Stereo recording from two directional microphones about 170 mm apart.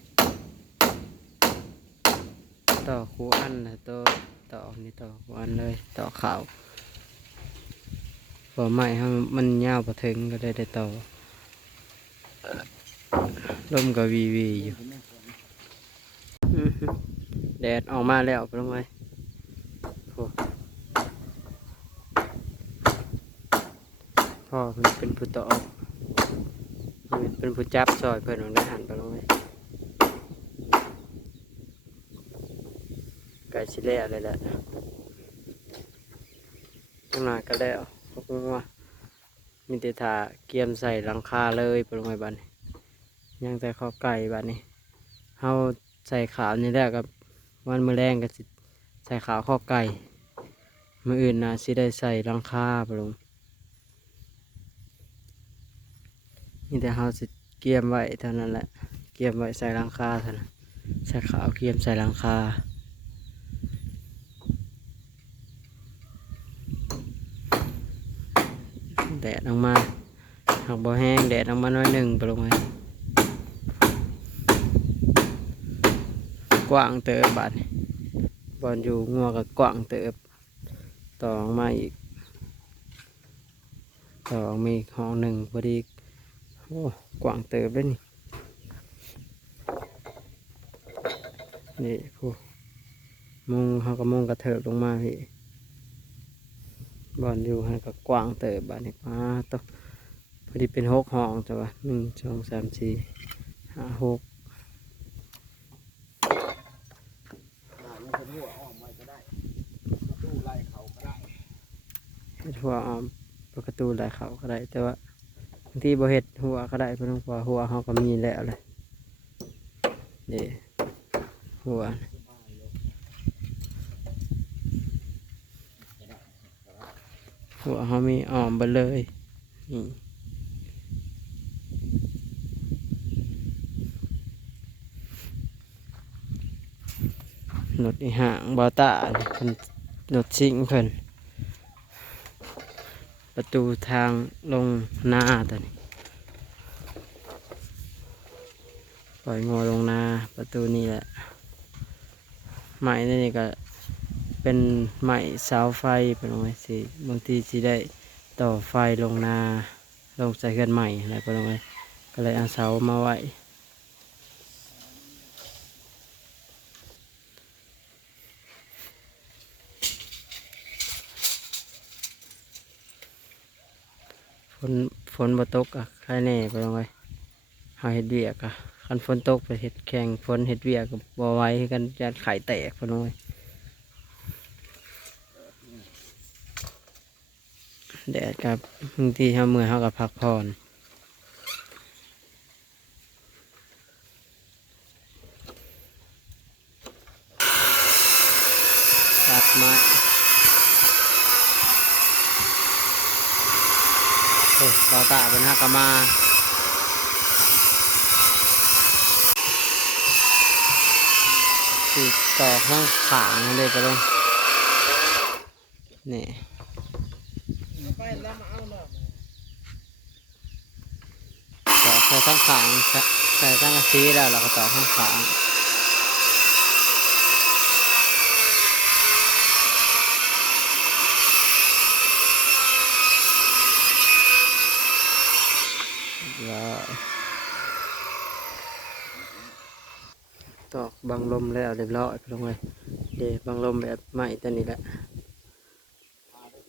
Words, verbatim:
ต่อคูอันนะตัวต่อนี่ต่อคูอันเลยต่อขาวพอไม้ให้มันยาวพอถึงก็ได้ได้ต่อลมก็วีวีอยู่แดดออกมาแล้วไปลงไหมพ่อเป็นผู้ต่อเป็นผู้จับซอยเพื่อนของได้หันไปลงไหมไก่ชิเล่เลยแหละข้างหน้าก็แล้วพวกมันว่ามีแต่ถาเกียมใส่หลังคาเลยไปลงไปบ้านนี้ยังแต่ข้อไก่บ้านนี้เขาใส่ขาวนี่แหละกับวันมือแรงก็ใส่ขาวข้อไก่มืออื่นนะสิได้ใส่หลังคาไปลงนี่แต่เขาสิเกียมไว้เท่านั้นแหละเกียมไว้ใส่หลังคาเท่านั้นใส่ขาวเกียมใส่หลังคาแดดออกมาหักบ่แห้งแดดออกมาน้อยหนึ่งไปลงไปกว้างเติบบาดบอลอยู่งัวกับกว้างเติบต่อออกมาอีกต่อมีห้องหนึ่งพอดีโอ้กว้างเติบเลยนี่นี่ผู้มุงเขาก็มุงกระเถิบลงมาพี่บอลอยู่ให้กับกว้างเติบบาดนี้มาต่อพอดีเป็นหกห้องแต่ว่าหนึ่งสองสามสี่ห้าหกเห็ดหัวอ้อมประตูไหลเขาก็ได้แต่ว่าบางทีบ่เห็ดหัวก็ได้เพราะต้องหัวหัวเขาก็มีแล้วเลยนี่หัวหัวเขามีอ้อมไปเลยนี่หนดอีห่างบอต้าเป็นหนดซิงเพิ่นประตูทางลงนาตัวนี้ปล่อยงอลงนาประตูนี่แหละไม้นี่ก็เป็นไม้เสาไฟเป็นไม้สิบางทีสิได้ต่อไฟลงนาลงใส่เขื่อนใหม่อะไรเป็นไม้ก็เลยเอาเสามาไว้ฝนฝนบ่ตกอะใครแน่ไปลงไปหาเห็ดเวียกอะคันฝนตกไปเห็ดแข่งฝนเห็ดเวียกกับบ่ไว้กันจะไข่แตกไปลงไปแดดกับบางทีเขาเมื่อยเขากับพักผ่อนตัดไม้เราตาเป็นฮักกามาติดต่อข้างขางเลยไปลงนี่ต่อใส่ข้างขางใส่ข้างซีแล้วเราก็ต่อข้างขางตอกบังลมแล้วเรียบร้อยไปลงเลยเดี๋ยวบังลมแบบใหม่ตัวนี้แหละ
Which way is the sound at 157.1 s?
15° right (ahead or behind).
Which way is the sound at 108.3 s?
10° left (ahead or behind).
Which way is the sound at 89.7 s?
Centre (ahead or behind).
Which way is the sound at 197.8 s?
35° left (ahead or behind).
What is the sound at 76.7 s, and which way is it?
Speech, 5° right (ahead or behind).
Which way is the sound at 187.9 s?
Centre (ahead or behind).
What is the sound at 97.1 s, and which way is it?
Speech, 5° right (ahead or behind).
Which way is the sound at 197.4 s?
10° left (ahead or behind).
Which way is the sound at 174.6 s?
5° right (ahead or behind).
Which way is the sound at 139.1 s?
25° left (ahead or behind).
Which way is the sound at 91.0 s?
30° left (ahead or behind).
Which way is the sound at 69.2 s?
5° right (ahead or behind).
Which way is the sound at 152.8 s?
5° right (ahead or behind).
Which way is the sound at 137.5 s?
5° right (ahead or behind).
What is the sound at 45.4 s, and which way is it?
Speech, centre (ahead or behind).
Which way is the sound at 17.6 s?
Centre (ahead or behind).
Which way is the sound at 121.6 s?
Centre (ahead or behind).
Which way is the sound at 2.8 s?
5° right (ahead or behind).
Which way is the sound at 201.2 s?
10° left (ahead or behind).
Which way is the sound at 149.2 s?
5° right (ahead or behind).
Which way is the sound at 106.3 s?
15° right (ahead or behind).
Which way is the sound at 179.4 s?
10° left (ahead or behind).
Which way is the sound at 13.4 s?
5° right (ahead or behind).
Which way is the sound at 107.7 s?
5° right (ahead or behind).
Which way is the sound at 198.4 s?
10° left (ahead or behind).